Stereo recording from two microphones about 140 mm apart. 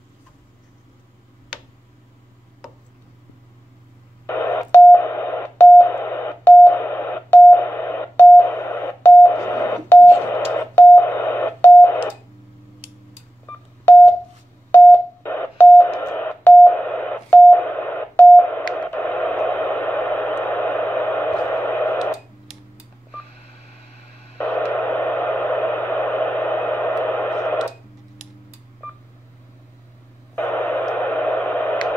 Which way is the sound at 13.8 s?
15° left (ahead or behind).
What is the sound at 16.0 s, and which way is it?
Telephone dialing, 15° left (ahead or behind).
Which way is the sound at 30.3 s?
15° left (ahead or behind).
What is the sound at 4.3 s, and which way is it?
Telephone dialing, 15° left (ahead or behind).